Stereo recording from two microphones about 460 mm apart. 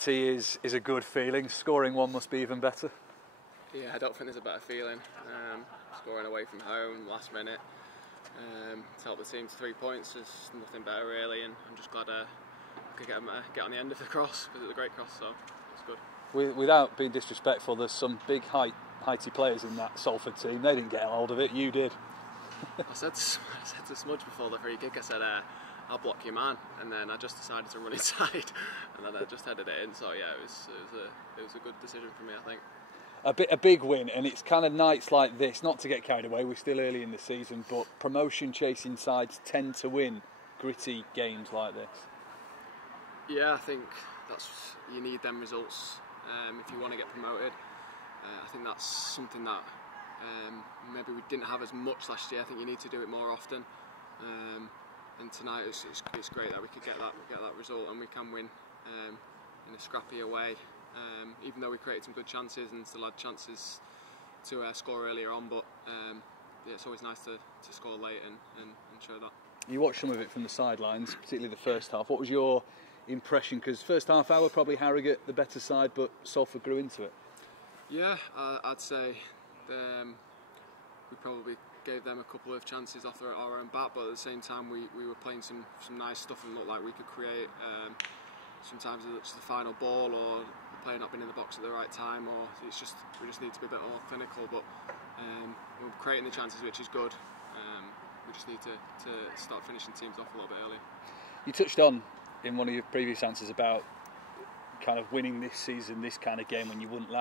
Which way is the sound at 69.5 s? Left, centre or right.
Centre.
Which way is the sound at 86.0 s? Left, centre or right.
Left.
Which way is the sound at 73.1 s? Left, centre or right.
Left.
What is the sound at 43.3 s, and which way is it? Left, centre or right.
Speech, left.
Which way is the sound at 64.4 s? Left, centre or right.
Left.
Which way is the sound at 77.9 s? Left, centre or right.
Left.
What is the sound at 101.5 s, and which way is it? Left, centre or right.
Speech, centre.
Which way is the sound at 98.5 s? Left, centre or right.
Left.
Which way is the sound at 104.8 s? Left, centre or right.
Centre.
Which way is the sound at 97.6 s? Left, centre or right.
Left.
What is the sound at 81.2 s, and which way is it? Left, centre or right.
Speech, left.